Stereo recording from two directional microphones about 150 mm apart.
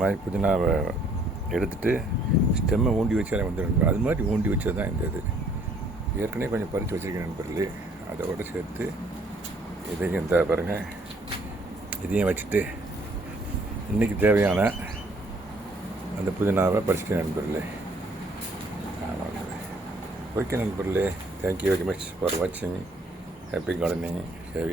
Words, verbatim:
மாதிரி புதினாவை எடுத்துகிட்டு ஸ்டெம்மை ஊண்டி வச்சாலே வந்துடும். அது மாதிரி ஊண்டி வச்சது தான் இந்த இது. ஏற்கனவே கொஞ்சம் பறித்து வச்சுருக்கேன் நண்பர்களே. அதோடு சேர்த்து இதையும் இந்த பாருங்கள், இதையும் வச்சுட்டு இன்றைக்கி தேவையான அந்த புதினாவை பறிச்சிட்டேன் நண்பர்களே. ஓகே நண்பர்களே, தேங்க்யூ வெரி மச் ஃபார் வாட்சிங். Happy gardening.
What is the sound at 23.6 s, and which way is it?
Speech, 5° right (ahead or behind).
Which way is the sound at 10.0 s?
10° right (ahead or behind).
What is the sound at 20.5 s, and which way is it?
Speech, 15° right (ahead or behind).